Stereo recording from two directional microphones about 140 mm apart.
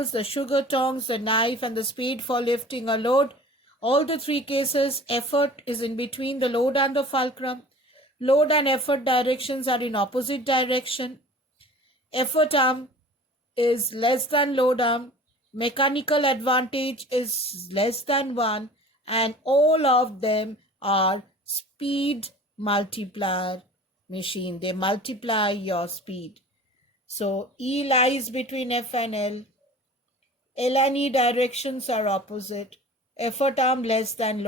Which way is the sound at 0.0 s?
40° left (ahead or behind).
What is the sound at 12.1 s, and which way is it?
Speech, 40° left (ahead or behind).